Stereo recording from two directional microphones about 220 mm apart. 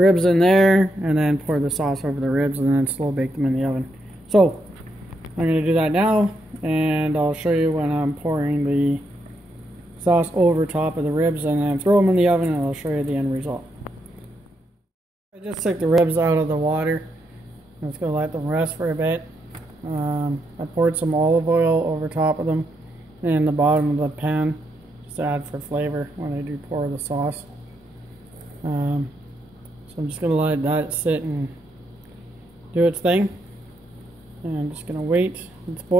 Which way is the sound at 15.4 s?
5° right (ahead or behind).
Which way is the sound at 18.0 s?
10° right (ahead or behind).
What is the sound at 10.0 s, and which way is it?
Speech, 10° right (ahead or behind).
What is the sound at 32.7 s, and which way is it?
Speech, 5° right (ahead or behind).